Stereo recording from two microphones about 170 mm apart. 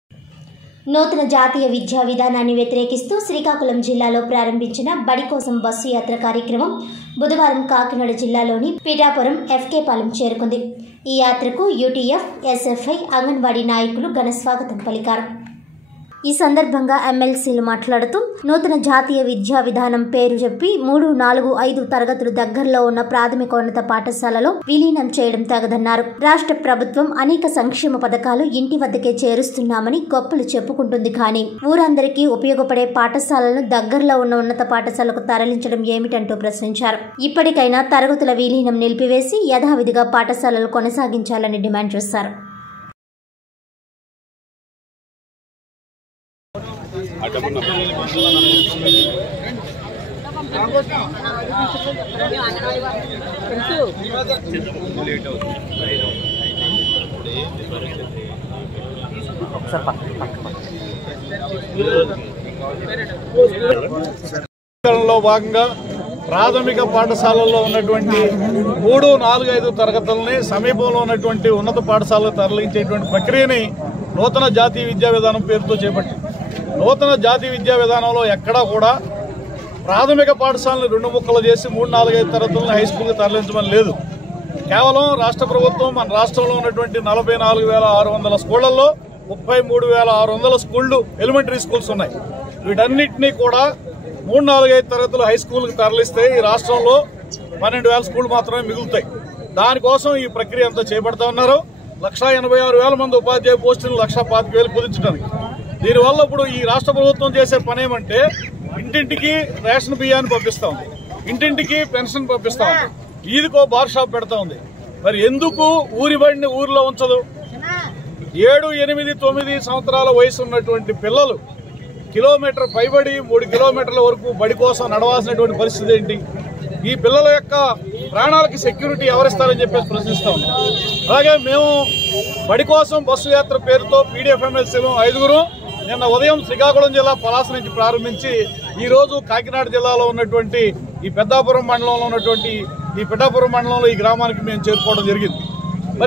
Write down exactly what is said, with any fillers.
నూతన జాతీయ విద్యా విధానాన్ని వ్యతిరేకిస్తూ శ్రీకాకుళం జిల్లాలో ప్రారంభించిన బడి కోసం బస్సు యాత్ర కార్యక్రమం బుధవారం కాకినాడ జిల్లాలోని పిఠాపురం ఎఫ్కే పాలెం చేరుకుంది. ఈ యాత్రకు యూటీఎఫ్, ఎస్ఎఫ్ఐ, అంగన్వాడీ నాయకులు ఘన స్వాగతం పలికారు. ఈ సందర్భంగా ఎమ్మెల్సీలు మాట్లాడుతూ నూతన జాతీయ విద్యా విధానం పేరు చెప్పి మూడు నాలుగు ఐదు తరగతులు దగ్గరలో ఉన్న ప్రాథమికోన్నత పాఠశాలలో విలీనం చేయడం తగదన్నారు. రాష్ట్ర ప్రభుత్వం అనేక సంక్షేమ పథకాలు ఇంటి వద్దకే చేరుస్తున్నామని గొప్పలు చెప్పుకుంటుంది. కానీ ఊరందరికీ ఉపయోగపడే పాఠశాలను దగ్గరలో ఉన్న ఉన్నత పాఠశాలకు తరలించడం ఏమిటంటూ ప్రశ్నించారు. ఇప్పటికైనా తరగతుల విలీనం నిలిపివేసి యథావిధిగా పాఠశాలలు కొనసాగించాలని డిమాండ్ చేశారు. భాగంగా ప్రాథమిక పాఠశాలల్లో ఉన్నటువంటి మూడు నాలుగు ఐదు తరగతులని సమీపంలో ఉన్నటువంటి ఉన్నత పాఠశాలకు తరలించేటువంటి ప్రక్రియని నూతన జాతీయ విద్యా విధానం పేరుతో చేపట్టింది. నూతన జాతీయ విద్యా విధానంలో ఎక్కడా కూడా ప్రాథమిక పాఠశాలను రెండు ముక్కలు చేసి మూడు నాలుగైదు తరగతులను హై స్కూల్కి తరలించమని లేదు. కేవలం రాష్ట్ర ప్రభుత్వం మన రాష్ట్రంలో ఉన్నటువంటి నలభై నాలుగు వేల ఆరు వందల స్కూళ్లలో ముప్పై మూడు వేల ఆరు వందల స్కూళ్లు ఎలిమెంటరీ స్కూల్స్ ఉన్నాయి. వీటన్నిటినీ కూడా మూడు నాలుగైదు తరగతులు హై స్కూల్కి తరలిస్తే ఈ రాష్ట్రంలో పన్నెండు వేల స్కూళ్లు మాత్రమే మిగులుతాయి. దానికోసం ఈ ప్రక్రియ అంతా చేపడతా ఉన్నారు. లక్ష ఎనభై ఆరు వేల మంది ఉపాధ్యాయ పోస్టులను లక్ష పాతిక వేలు కుదించడానికి. దీనివల్ల ఇప్పుడు ఈ రాష్ట్ర ప్రభుత్వం చేసే పని ఏమంటే ఇంటింటికి రేషన్ బియ్యాన్ని పంపిస్తా ఉంది, ఇంటింటికి పెన్షన్ పంపిస్తా ఉంది, ఈదికో బార్ షాప్ పెడతా ఉంది. మరి ఎందుకు ఊరి బడిని ఊరిలో ఉంచదు? ఏడు ఎనిమిది తొమ్మిది సంవత్సరాల వయసు ఉన్నటువంటి పిల్లలు కిలోమీటర్ పైబడి మూడు కిలోమీటర్ల వరకు బడి కోసం నడవాల్సినటువంటి పరిస్థితి ఏంటి? ఈ పిల్లల యొక్క ప్రాణాలకి సెక్యూరిటీ ఎవరిస్తారని చెప్పేసి ప్రశ్నిస్తా ఉన్నాం. అలాగే మేము బడి కోసం బస్సు యాత్ర పేరుతో పీడీఎఫ్ ఎమ్మెల్సీలు ఐదుగురు నిన్న ఉదయం శ్రీకాకుళం జిల్లా పలాస నుంచి ప్రారంభించి ఈ రోజు కాకినాడ జిల్లాలో ఉన్నటువంటి ఈ పెద్దాపురం మండలంలో ఉన్నటువంటి ఈ పిఠాపురం మండలంలో ఈ గ్రామానికి మేము చేరుకోవడం జరిగింది.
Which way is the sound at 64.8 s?
5° left (ahead or behind).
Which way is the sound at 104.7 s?
5° left (ahead or behind).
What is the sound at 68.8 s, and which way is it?
A man's voice, centre (ahead or behind).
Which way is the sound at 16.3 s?
15° left (ahead or behind).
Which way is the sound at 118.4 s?
5° left (ahead or behind).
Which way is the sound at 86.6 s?
Centre (ahead or behind).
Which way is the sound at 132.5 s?
5° left (ahead or behind).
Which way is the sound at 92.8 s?
5° left (ahead or behind).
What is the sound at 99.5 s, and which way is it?
Speech, 5° left (ahead or behind).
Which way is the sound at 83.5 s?
Centre (ahead or behind).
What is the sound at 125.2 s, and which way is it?
A man's voice, 5° left (ahead or behind).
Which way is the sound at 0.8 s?
40° left (ahead or behind).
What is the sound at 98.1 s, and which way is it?
Speech, 10° left (ahead or behind).